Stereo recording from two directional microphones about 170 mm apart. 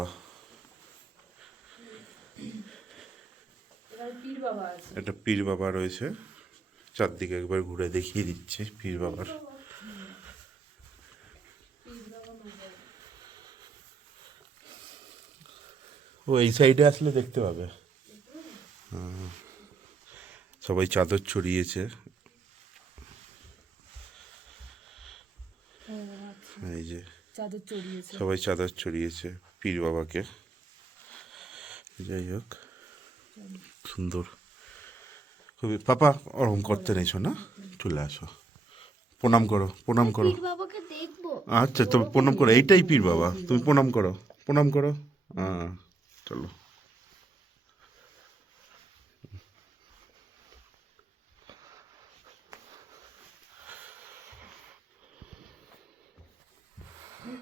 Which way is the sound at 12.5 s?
20° right (ahead or behind).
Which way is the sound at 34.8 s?
15° left (ahead or behind).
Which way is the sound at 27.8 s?
5° left (ahead or behind).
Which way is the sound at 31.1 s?
Centre (ahead or behind).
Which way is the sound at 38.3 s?
30° left (ahead or behind).